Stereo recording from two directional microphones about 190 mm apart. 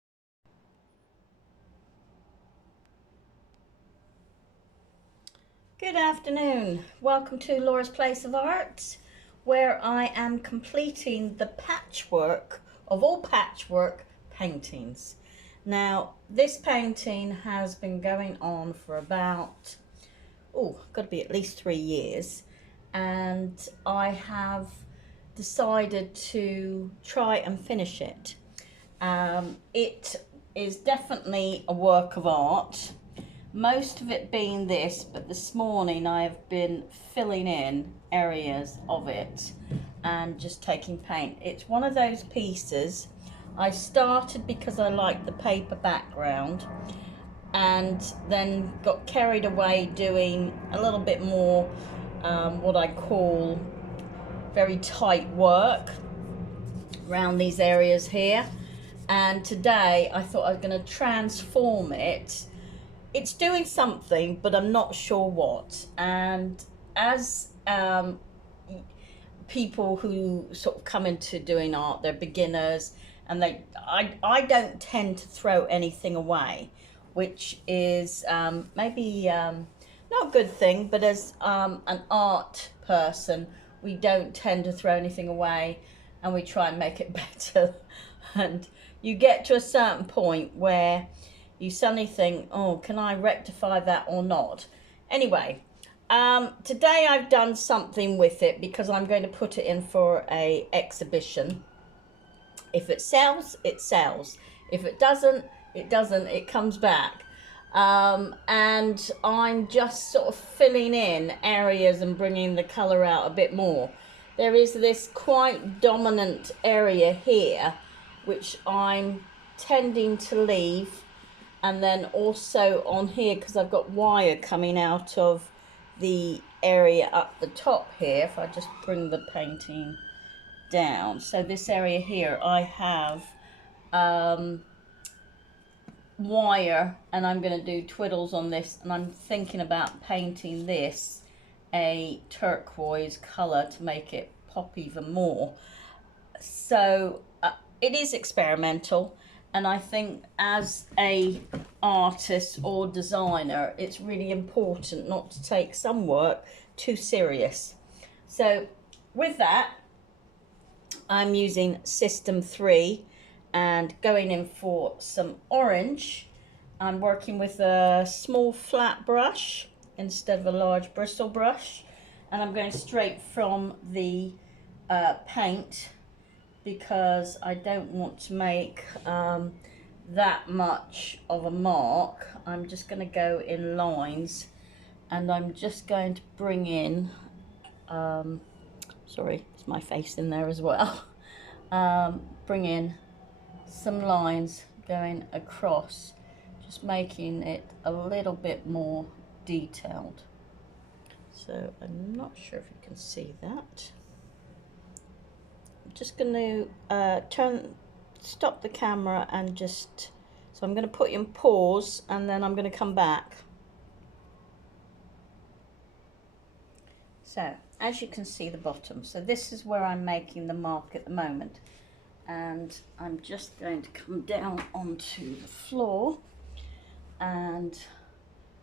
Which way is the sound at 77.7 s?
30° right (ahead or behind).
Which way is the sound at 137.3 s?
25° right (ahead or behind).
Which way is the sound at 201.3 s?
30° right (ahead or behind).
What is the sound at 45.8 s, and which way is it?
A woman's voice, 30° right (ahead or behind).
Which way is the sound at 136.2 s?
25° right (ahead or behind).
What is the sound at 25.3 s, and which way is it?
A woman's voice, 30° right (ahead or behind).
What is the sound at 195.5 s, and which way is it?
Speech, 25° right (ahead or behind).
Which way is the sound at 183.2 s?
30° right (ahead or behind).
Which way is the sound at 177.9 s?
35° right (ahead or behind).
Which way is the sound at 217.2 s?
15° right (ahead or behind).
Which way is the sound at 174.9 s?
15° right (ahead or behind).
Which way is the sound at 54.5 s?
30° right (ahead or behind).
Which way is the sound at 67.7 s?
5° right (ahead or behind).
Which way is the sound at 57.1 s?
30° right (ahead or behind).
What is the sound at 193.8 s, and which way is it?
A woman's voice, centre (ahead or behind).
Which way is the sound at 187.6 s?
25° right (ahead or behind).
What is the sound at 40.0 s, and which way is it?
A woman's voice, 30° right (ahead or behind).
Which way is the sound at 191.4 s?
Centre (ahead or behind).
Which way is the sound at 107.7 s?
25° right (ahead or behind).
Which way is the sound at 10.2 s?
40° right (ahead or behind).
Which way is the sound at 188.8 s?
30° right (ahead or behind).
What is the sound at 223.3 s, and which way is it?
Speech, centre (ahead or behind).